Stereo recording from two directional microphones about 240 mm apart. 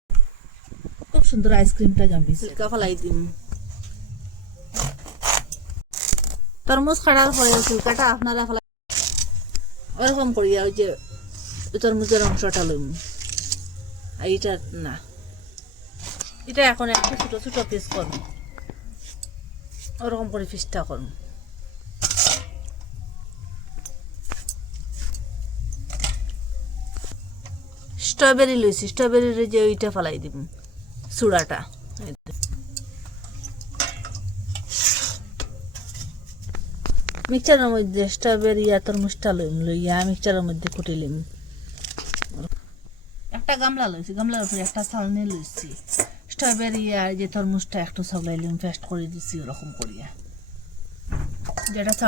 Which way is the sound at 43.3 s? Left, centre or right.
Right.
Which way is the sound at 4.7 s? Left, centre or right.
Centre.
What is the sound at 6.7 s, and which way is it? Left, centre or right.
Speech, centre.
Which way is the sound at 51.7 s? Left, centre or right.
Right.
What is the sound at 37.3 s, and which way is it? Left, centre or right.
Speech, centre.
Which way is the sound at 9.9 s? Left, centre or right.
Right.